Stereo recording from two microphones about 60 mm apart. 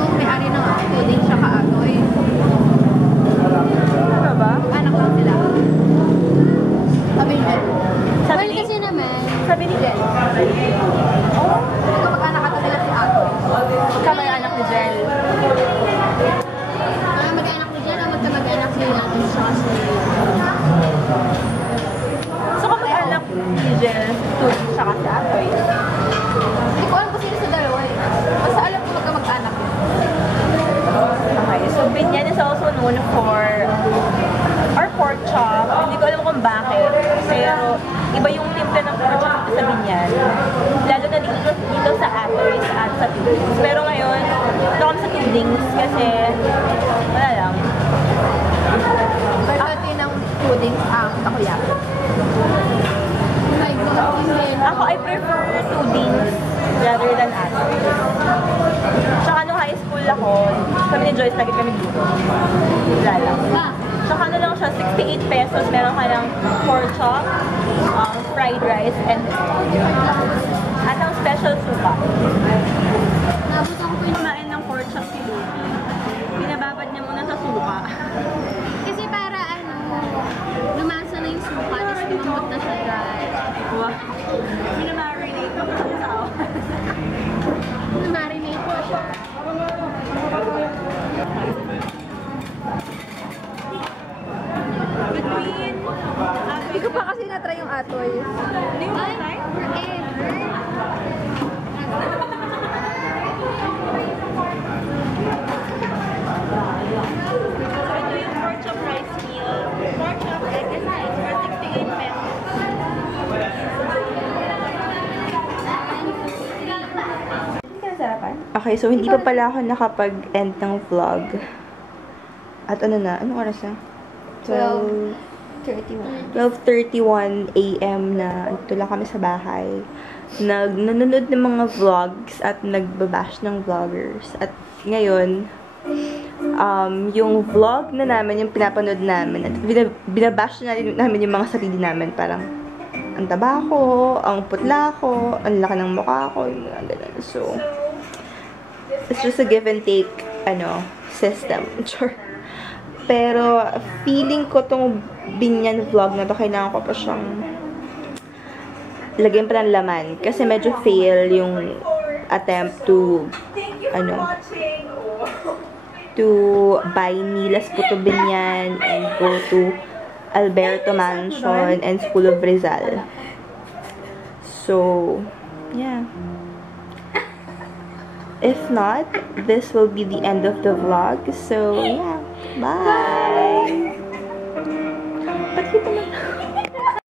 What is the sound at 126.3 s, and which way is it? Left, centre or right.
Speech, centre.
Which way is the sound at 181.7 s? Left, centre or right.
Centre.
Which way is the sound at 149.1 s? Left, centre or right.
Centre.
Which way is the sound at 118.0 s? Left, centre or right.
Left.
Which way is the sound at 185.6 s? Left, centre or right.
Left.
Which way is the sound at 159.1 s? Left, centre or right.
Centre.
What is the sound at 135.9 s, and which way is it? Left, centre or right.
Music, centre.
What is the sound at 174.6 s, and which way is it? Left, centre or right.
Speech, left.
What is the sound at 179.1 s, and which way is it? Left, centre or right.
Speech, left.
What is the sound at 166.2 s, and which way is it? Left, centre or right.
Speech, centre.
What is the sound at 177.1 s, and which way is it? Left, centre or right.
Cough, left.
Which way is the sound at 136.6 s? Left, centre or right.
Left.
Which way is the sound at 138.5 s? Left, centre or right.
Centre.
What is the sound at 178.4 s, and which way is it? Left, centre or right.
A woman's voice, centre.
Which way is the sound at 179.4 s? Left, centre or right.
Centre.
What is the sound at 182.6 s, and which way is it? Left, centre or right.
Music, centre.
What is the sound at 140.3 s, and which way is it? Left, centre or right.
A woman's voice, centre.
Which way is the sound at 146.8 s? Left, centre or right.
Centre.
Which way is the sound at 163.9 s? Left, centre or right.
Centre.